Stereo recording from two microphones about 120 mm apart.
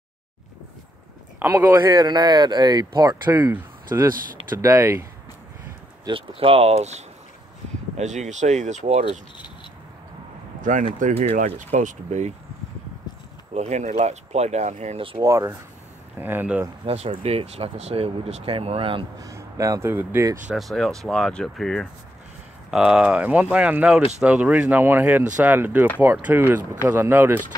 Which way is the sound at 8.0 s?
85° right.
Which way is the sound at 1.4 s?
20° right (ahead or behind).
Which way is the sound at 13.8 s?
80° right.